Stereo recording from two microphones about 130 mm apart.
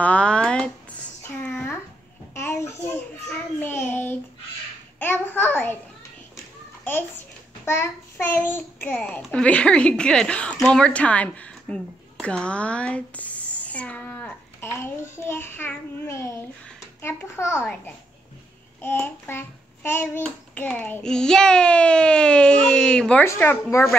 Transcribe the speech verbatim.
Lots. Yeah, everything I made. I'm hard. It's very good. Very good. One more time. God's. Yeah, everything I made. I'm hard. It's very good. Yay! More stuff. More.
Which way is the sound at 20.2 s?
10° left (ahead or behind).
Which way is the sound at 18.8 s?
15° left (ahead or behind).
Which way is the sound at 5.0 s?
15° left (ahead or behind).